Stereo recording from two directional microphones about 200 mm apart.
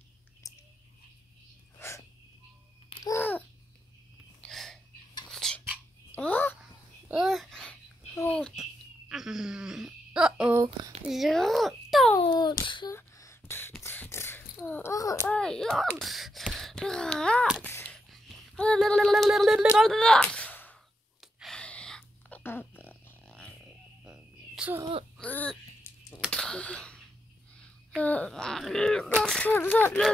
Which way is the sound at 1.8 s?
15° left (ahead or behind).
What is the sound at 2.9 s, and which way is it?
Babbling, 15° left (ahead or behind).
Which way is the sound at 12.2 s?
20° left (ahead or behind).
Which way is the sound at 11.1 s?
Centre (ahead or behind).